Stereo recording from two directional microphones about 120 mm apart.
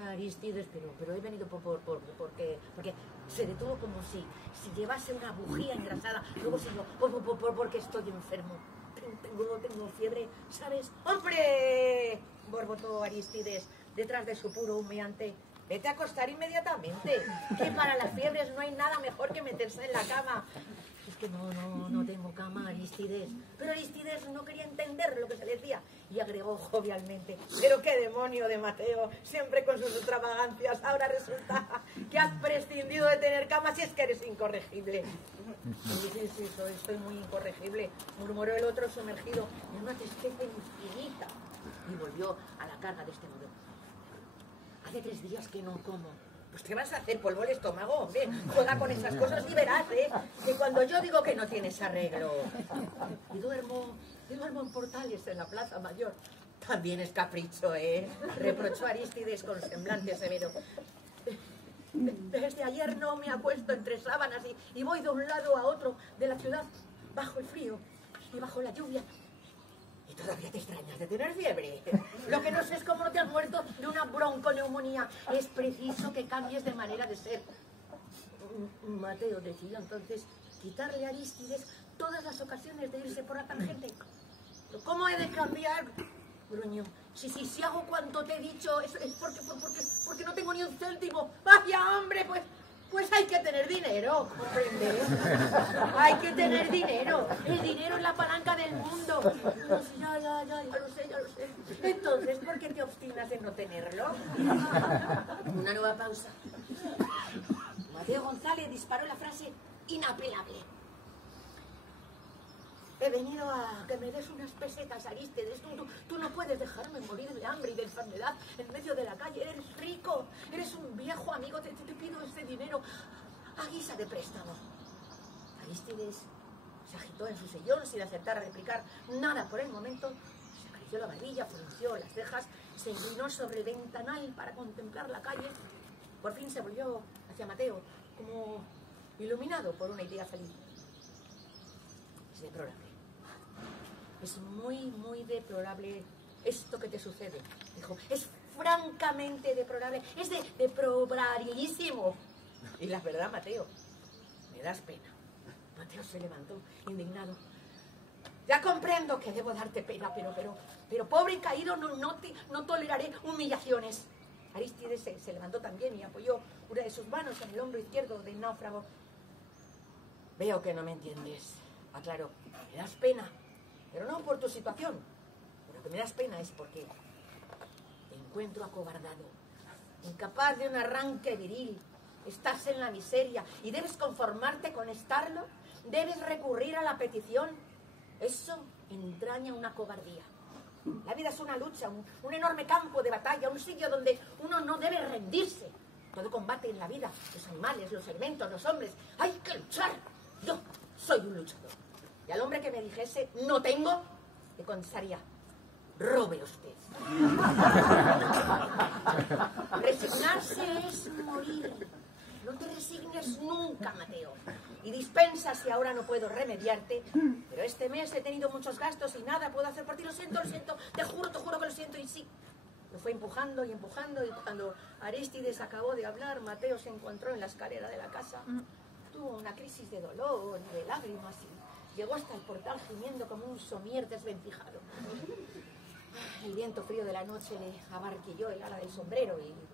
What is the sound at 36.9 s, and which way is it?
A woman's voice, 5° right (ahead or behind).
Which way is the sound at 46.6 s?
Centre (ahead or behind).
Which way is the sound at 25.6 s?
15° right (ahead or behind).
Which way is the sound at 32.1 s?
15° right (ahead or behind).